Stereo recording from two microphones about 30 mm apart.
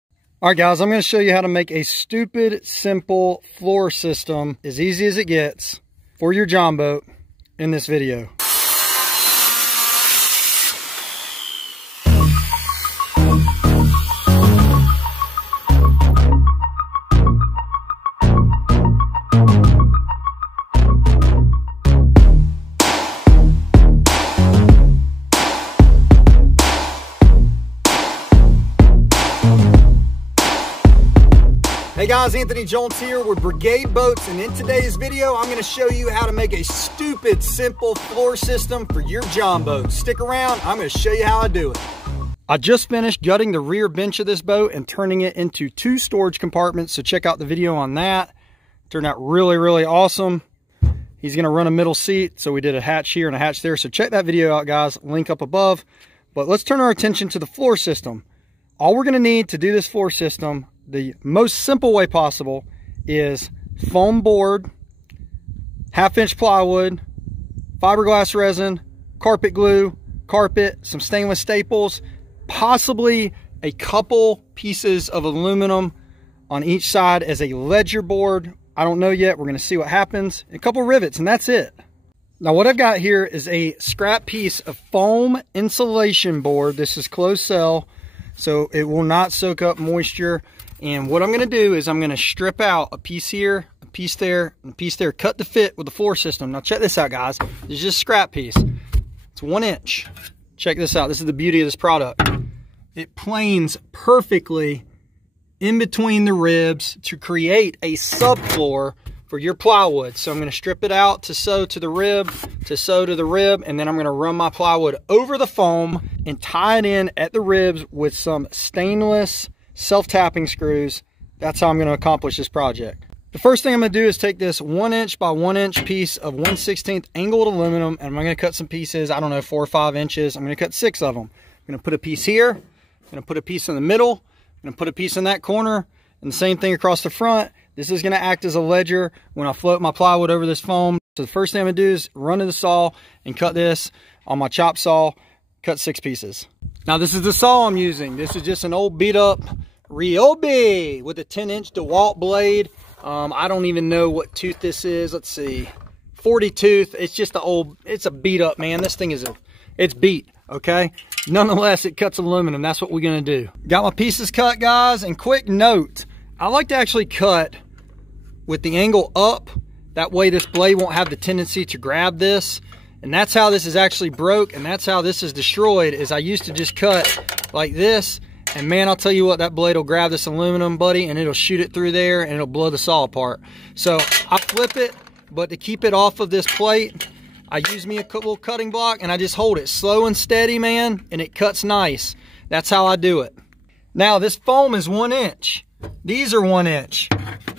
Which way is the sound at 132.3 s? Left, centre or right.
Centre.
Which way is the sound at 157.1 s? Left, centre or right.
Right.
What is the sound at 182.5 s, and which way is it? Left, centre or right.
Speech, right.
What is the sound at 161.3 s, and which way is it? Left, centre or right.
Speech, right.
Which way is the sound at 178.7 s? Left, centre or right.
Right.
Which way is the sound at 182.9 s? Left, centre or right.
Centre.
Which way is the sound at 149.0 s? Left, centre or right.
Centre.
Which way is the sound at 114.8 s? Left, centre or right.
Centre.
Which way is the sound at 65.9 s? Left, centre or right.
Right.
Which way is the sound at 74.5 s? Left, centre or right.
Centre.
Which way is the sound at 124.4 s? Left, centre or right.
Centre.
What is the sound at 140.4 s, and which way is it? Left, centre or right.
Speech, right.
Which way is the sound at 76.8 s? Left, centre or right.
Centre.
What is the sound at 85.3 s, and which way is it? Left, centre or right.
Speech, right.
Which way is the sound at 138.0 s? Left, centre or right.
Centre.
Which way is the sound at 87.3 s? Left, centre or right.
Right.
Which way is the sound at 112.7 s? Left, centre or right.
Right.